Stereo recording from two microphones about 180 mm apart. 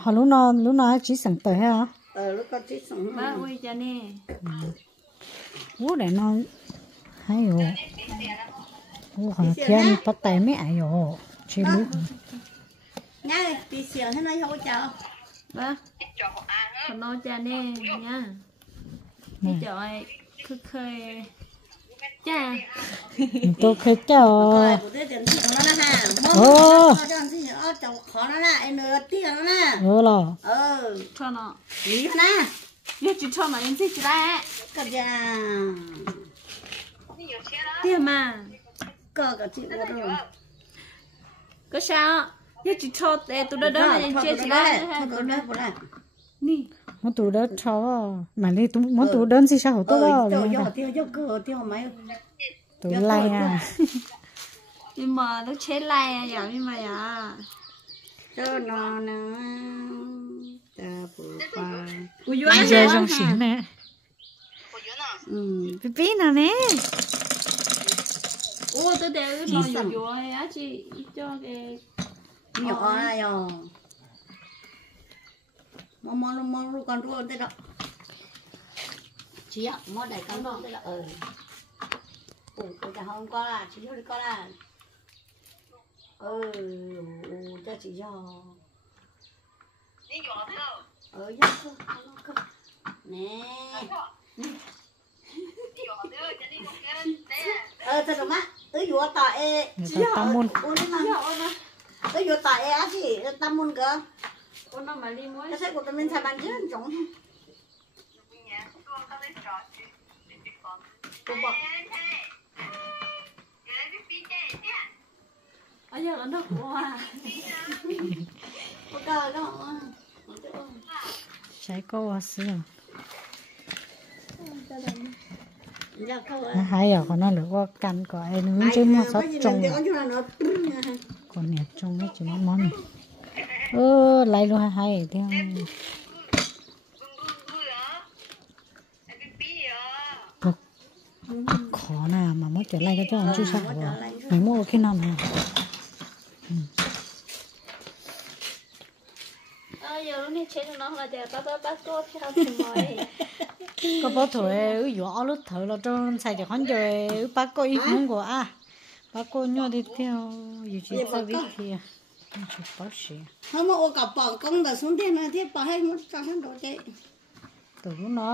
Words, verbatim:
họ lúc nào lúc nào chỉ sẵn tới hả? Ờ lúc có chỉ sẵn. Ba ơi cha nè. Ủa để nó hay rồi. Ủa họ thiên bắt tay mấy ai rồi, chỉ lúc. Nhá đi xìa thế này không có chào. Ba. Họ nói cha nè nha. Đi trời cứ khơi cha. Tôi khơi cha. Ồ. Chồng khó nó là em nữa tiền nó nè. Ừ là. Ừ. Cho nó. Lý nè. Biết chỉ cho nó em thích chứ đấy. Cả nhà. Tiền mà. Có cả chị nữa rồi. Có sao? Biết chỉ cho để tụi đó đó em chơi chứ đấy. Cho tụi đó của này. Nè. Muốn tụi đó cho mà đi tụi muốn tụi đơn gì sao hổ tốt đó. Tiêu tiêu tiêu tiêu cửa tiêu máy. Tụi lai à. Nhưng mà nó chết lai à giờ nhưng mà à. Cho nó nó ta phụ pa bây giờ trong xỉn nè ừ bí nào nè ô tôi để nó nhỏ nhỏ á chị cho cái nhỏ này rồi mò mò mò luôn con luôn thế đó chị ạ mò đầy con đó thế là ừ ủa tôi đã không có là chị thôi có là ừ cho chị cho đi nhỏ thế nào ờ dạ không không nè ờ thật mà tới vừa tại tâm môn tới vừa tại á chị tâm môn cơ con nó mà đi muối cái xe của tụi mình xài bàn chứ giống ở giờ nó quá cờ đó trái câu à xưa hay à con nó được qua cắn của em nó chứ mà sót trông còn nhặt trông nó chỉ món món ơ lấy luôn hay hay theo khó nào mà mới trở lại cái chỗ chưa sao rồi mày mua cái nào này giờ nó chết nó là giờ tao tao tao có theo thì mọi có bao tuổi ứ dọa lúc thở là trong xài cho con chơi ứ bác cô ít muốn của à bác cô nhau đi theo gì chỉ sao biết thì chụp báo sĩ không mà ô cả bỏ công cả xuống thế này thế bỏ hết muốn cho hắn đồ chơi từ nó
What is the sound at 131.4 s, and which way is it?
Speech, 15° left (ahead or behind).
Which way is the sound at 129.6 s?
60° left (ahead or behind).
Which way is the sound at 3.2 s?
10° right (ahead or behind).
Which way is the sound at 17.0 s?
15° right (ahead or behind).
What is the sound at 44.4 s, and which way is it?
Speech, 50° left (ahead or behind).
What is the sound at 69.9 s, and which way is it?
Speech, 35° right (ahead or behind).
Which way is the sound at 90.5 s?
25° left (ahead or behind).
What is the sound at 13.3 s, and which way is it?
Speech, 60° left (ahead or behind).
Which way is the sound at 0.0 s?
15° left (ahead or behind).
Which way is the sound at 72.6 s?
50° left (ahead or behind).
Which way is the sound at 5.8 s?
10° left (ahead or behind).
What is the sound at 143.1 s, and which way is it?
Speech, 35° left (ahead or behind).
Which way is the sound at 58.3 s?
55° left (ahead or behind).